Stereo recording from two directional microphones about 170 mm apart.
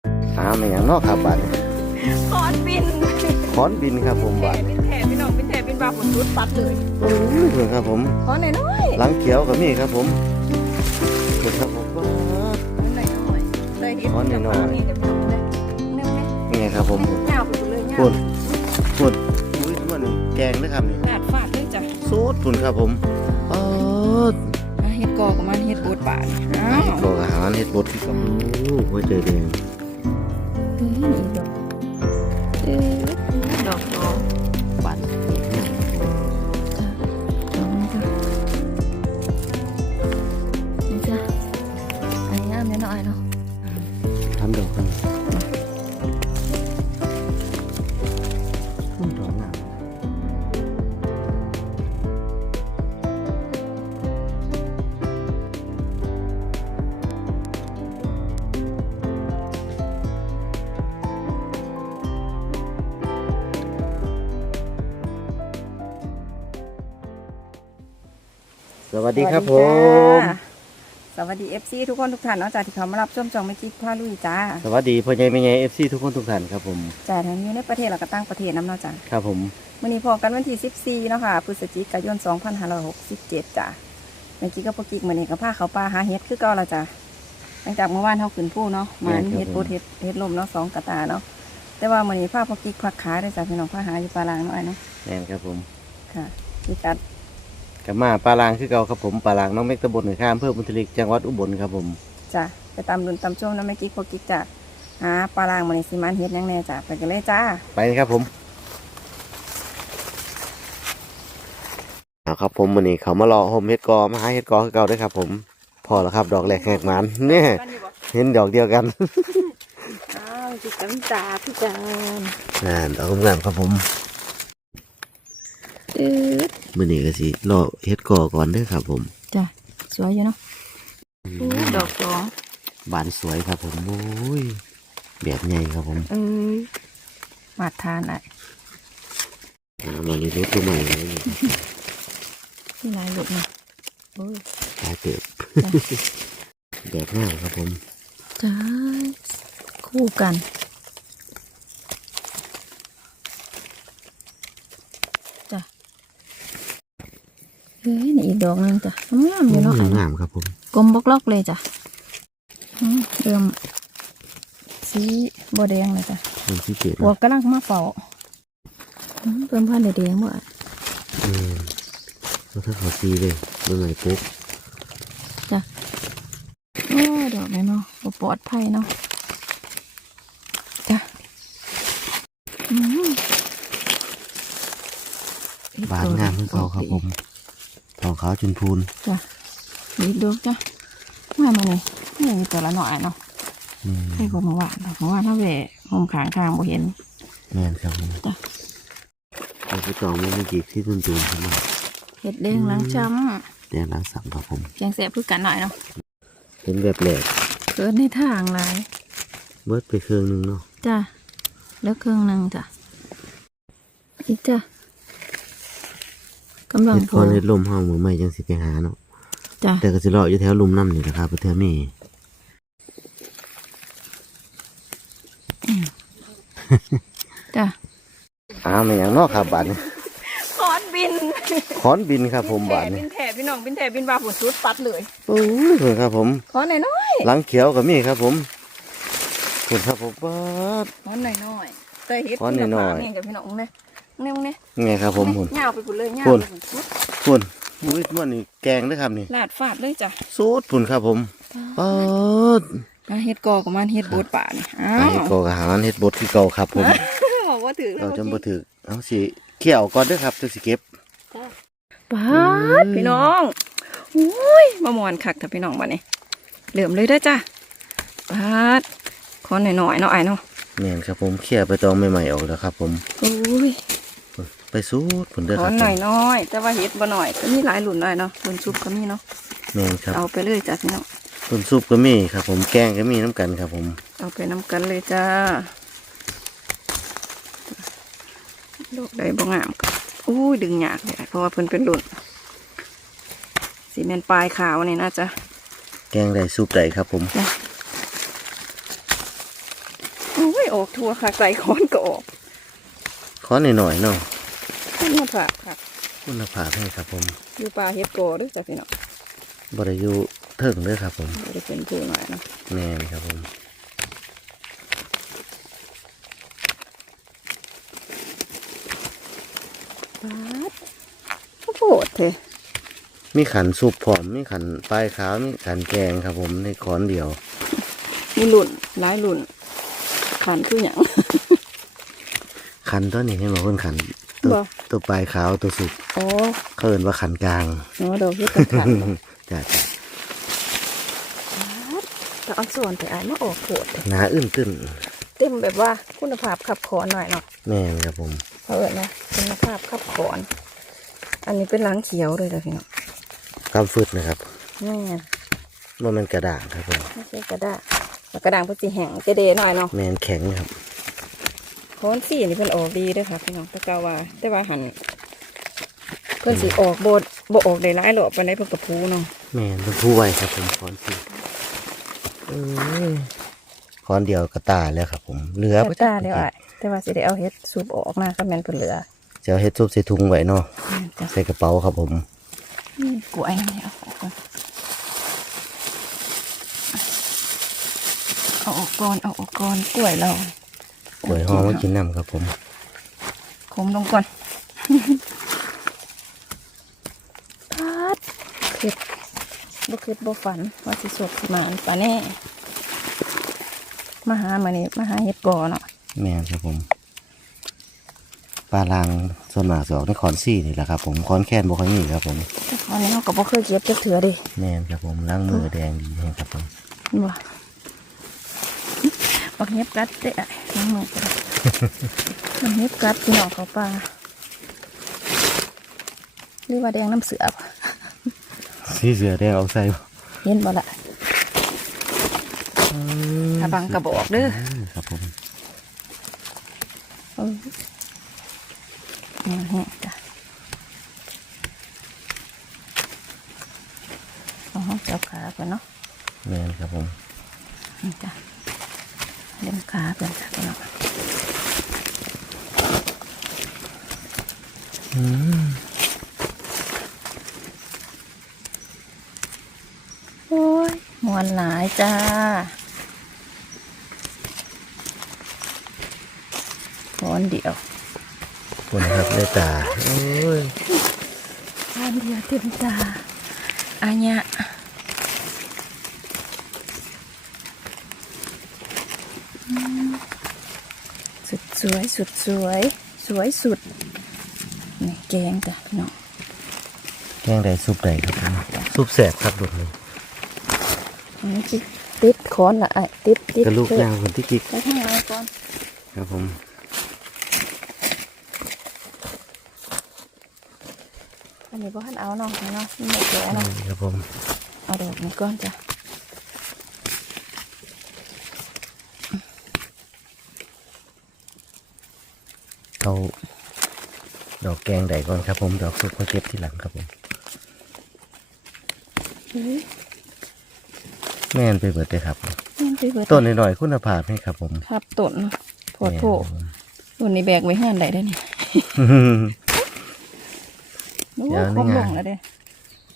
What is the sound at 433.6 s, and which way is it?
Speech, centre (ahead or behind).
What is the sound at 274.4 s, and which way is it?
Speech, 10° left (ahead or behind).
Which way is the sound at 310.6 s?
5° left (ahead or behind).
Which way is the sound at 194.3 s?
30° left (ahead or behind).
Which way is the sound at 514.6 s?
5° left (ahead or behind).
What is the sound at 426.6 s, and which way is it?
Speech, 20° left (ahead or behind).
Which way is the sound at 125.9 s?
25° right (ahead or behind).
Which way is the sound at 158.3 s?
15° right (ahead or behind).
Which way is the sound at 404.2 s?
20° left (ahead or behind).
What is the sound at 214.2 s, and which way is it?
Speech, 5° left (ahead or behind).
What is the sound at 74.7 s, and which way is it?
Speech, 10° right (ahead or behind).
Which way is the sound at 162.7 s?
10° left (ahead or behind).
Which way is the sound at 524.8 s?
30° right (ahead or behind).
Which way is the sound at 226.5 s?
10° left (ahead or behind).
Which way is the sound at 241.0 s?
50° left (ahead or behind).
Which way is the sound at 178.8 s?
45° right (ahead or behind).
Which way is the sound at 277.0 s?
10° right (ahead or behind).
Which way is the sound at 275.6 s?
20° left (ahead or behind).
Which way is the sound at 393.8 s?
10° right (ahead or behind).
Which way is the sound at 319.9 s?
25° left (ahead or behind).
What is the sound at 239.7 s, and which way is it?
Speech, 15° left (ahead or behind).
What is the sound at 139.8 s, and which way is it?
Speech, 5° left (ahead or behind).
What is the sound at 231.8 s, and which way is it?
Speech, 15° left (ahead or behind).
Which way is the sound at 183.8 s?
5° left (ahead or behind).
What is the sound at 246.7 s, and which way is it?
Speech, 25° left (ahead or behind).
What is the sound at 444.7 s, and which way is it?
Speech, 5° left (ahead or behind).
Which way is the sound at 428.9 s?
5° left (ahead or behind).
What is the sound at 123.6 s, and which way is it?
Speech, 20° left (ahead or behind).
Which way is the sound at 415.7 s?
5° left (ahead or behind).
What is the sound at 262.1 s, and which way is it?
Speech, 5° left (ahead or behind).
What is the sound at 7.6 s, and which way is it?
Speech, 15° left (ahead or behind).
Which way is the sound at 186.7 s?
20° left (ahead or behind).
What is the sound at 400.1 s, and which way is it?
Speech, 20° left (ahead or behind).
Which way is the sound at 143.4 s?
40° right (ahead or behind).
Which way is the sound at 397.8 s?
20° left (ahead or behind).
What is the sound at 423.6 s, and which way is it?
Speech, 15° left (ahead or behind).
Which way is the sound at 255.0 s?
50° right (ahead or behind).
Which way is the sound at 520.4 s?
25° right (ahead or behind).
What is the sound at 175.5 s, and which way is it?
Speech, 30° right (ahead or behind).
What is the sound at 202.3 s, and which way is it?
Speech, 20° right (ahead or behind).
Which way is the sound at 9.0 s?
10° left (ahead or behind).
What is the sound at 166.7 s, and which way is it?
Speech, 35° right (ahead or behind).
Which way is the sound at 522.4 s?
15° right (ahead or behind).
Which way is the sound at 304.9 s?
5° left (ahead or behind).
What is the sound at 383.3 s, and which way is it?
Speech, 20° right (ahead or behind).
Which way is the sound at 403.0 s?
20° left (ahead or behind).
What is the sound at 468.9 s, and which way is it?
Speech, 10° left (ahead or behind).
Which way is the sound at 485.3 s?
25° left (ahead or behind).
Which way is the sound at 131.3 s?
5° left (ahead or behind).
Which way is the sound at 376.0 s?
15° left (ahead or behind).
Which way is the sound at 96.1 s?
20° left (ahead or behind).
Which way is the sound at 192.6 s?
30° left (ahead or behind).